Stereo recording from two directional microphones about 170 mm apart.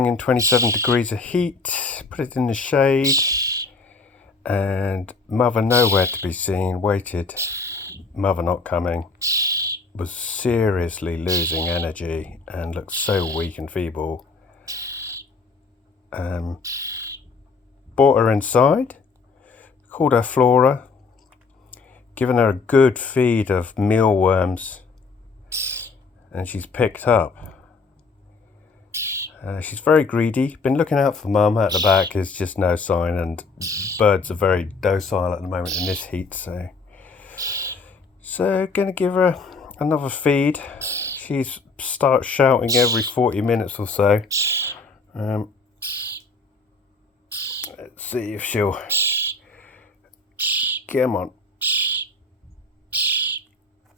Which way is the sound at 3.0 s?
20° right (ahead or behind).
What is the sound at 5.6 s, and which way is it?
Speech, 15° right (ahead or behind).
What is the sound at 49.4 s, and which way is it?
Bird, 10° left (ahead or behind).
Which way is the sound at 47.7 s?
10° left (ahead or behind).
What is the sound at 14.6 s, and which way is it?
Owl, 20° right (ahead or behind).